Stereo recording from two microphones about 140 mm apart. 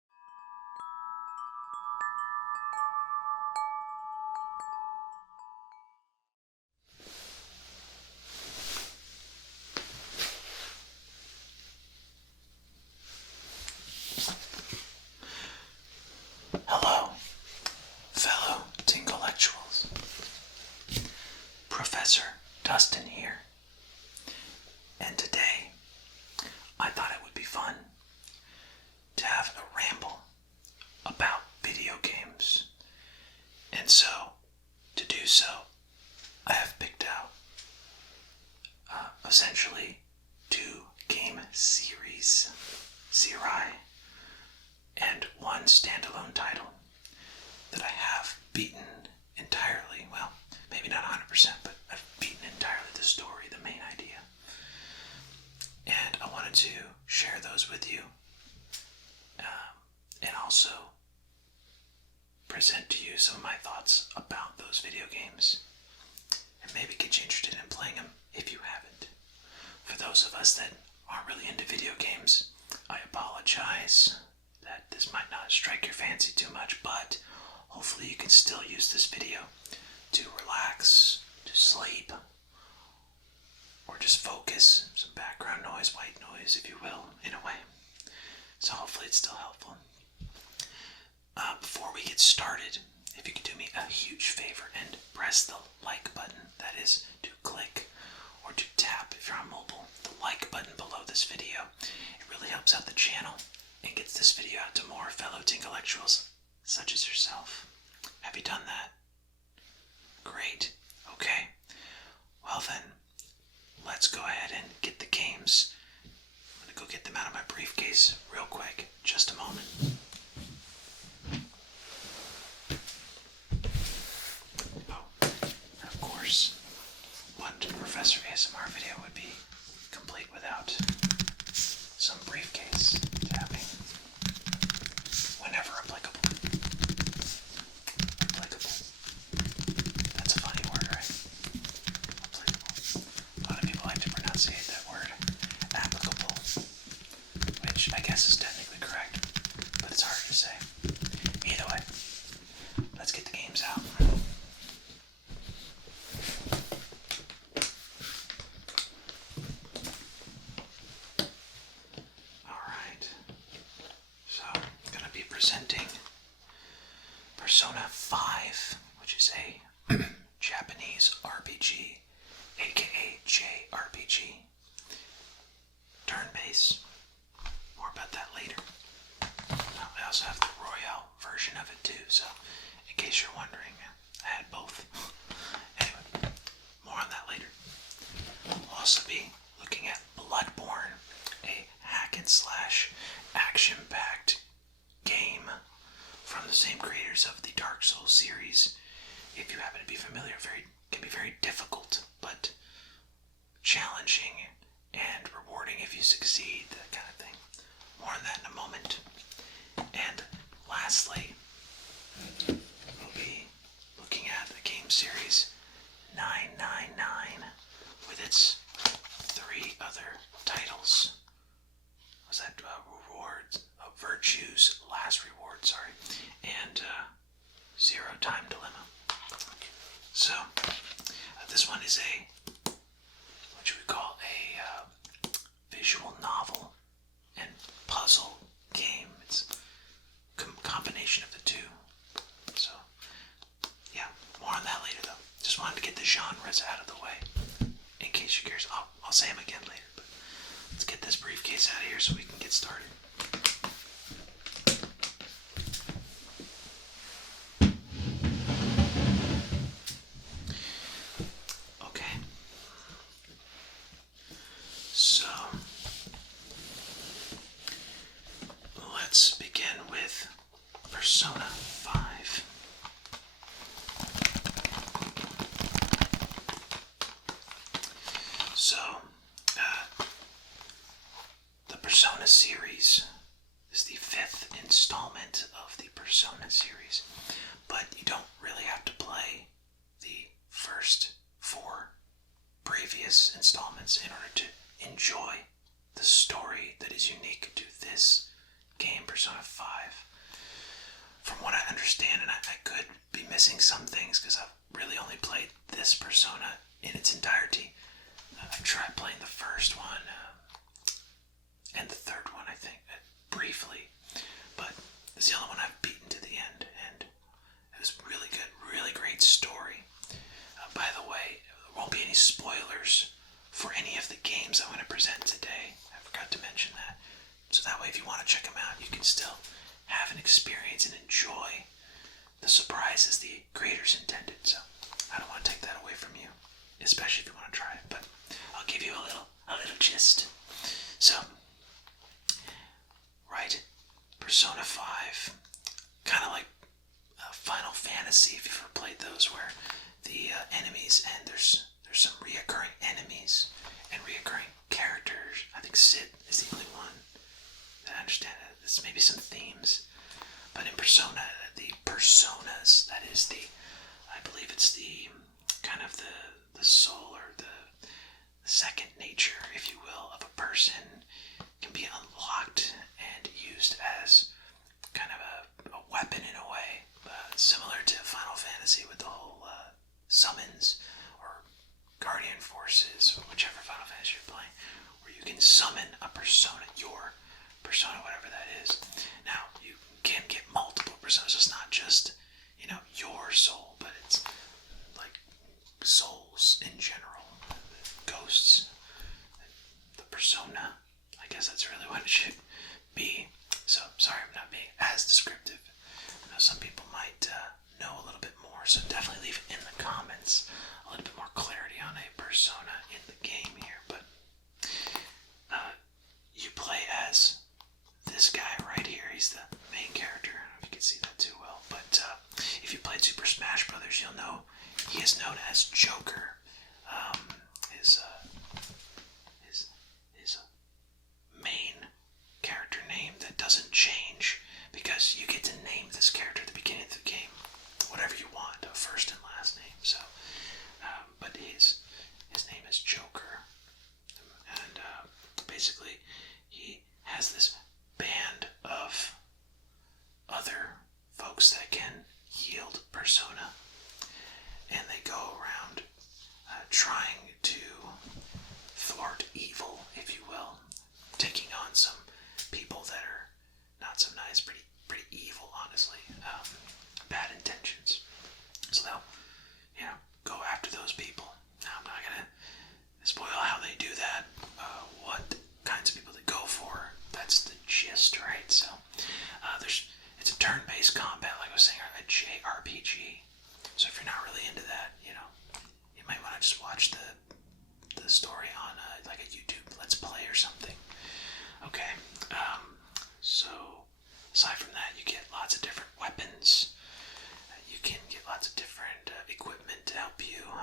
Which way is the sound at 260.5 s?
5° right (ahead or behind).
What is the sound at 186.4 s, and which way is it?
Whispering, centre (ahead or behind).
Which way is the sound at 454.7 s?
20° left (ahead or behind).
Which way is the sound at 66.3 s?
20° left (ahead or behind).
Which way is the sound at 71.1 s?
15° right (ahead or behind).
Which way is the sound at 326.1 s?
5° left (ahead or behind).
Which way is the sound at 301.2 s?
15° left (ahead or behind).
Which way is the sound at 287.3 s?
15° left (ahead or behind).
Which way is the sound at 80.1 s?
20° left (ahead or behind).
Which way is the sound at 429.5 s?
10° right (ahead or behind).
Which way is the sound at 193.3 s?
20° right (ahead or behind).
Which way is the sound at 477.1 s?
Centre (ahead or behind).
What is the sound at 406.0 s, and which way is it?
Whispering, 10° left (ahead or behind).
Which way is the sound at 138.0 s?
75° right (ahead or behind).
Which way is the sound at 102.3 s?
15° left (ahead or behind).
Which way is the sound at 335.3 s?
20° left (ahead or behind).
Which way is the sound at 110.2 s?
5° right (ahead or behind).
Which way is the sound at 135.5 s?
5° right (ahead or behind).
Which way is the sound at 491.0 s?
5° right (ahead or behind).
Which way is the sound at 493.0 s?
5° right (ahead or behind).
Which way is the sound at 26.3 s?
15° right (ahead or behind).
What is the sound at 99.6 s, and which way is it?
Whispering, centre (ahead or behind).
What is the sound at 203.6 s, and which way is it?
Speech, 5° right (ahead or behind).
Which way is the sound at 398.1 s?
10° right (ahead or behind).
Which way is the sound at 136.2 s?
90° left.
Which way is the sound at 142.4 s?
90° right.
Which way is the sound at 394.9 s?
20° left (ahead or behind).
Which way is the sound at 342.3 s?
5° right (ahead or behind).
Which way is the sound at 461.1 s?
Centre (ahead or behind).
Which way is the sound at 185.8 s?
5° right (ahead or behind).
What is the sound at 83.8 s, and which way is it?
Speech, 15° left (ahead or behind).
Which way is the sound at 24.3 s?
10° left (ahead or behind).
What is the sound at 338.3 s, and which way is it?
Whispering, centre (ahead or behind).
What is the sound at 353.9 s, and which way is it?
Whispering, 10° right (ahead or behind).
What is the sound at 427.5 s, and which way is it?
Clicking, 15° left (ahead or behind).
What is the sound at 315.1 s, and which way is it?
Whispering, 10° left (ahead or behind).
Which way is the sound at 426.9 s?
15° left (ahead or behind).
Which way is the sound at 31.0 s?
10° right (ahead or behind).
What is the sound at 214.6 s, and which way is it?
Whispering, centre (ahead or behind).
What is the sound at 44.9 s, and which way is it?
Whispering, 15° right (ahead or behind).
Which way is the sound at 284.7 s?
10° right (ahead or behind).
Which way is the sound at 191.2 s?
10° left (ahead or behind).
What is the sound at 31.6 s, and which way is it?
Whispering, 20° right (ahead or behind).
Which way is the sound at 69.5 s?
5° right (ahead or behind).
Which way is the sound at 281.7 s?
10° right (ahead or behind).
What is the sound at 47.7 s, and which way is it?
Whispering, 20° left (ahead or behind).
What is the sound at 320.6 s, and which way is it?
Whispering, 5° right (ahead or behind).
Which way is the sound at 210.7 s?
5° right (ahead or behind).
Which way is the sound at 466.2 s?
5° left (ahead or behind).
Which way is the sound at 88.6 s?
10° right (ahead or behind).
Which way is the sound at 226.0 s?
5° left (ahead or behind).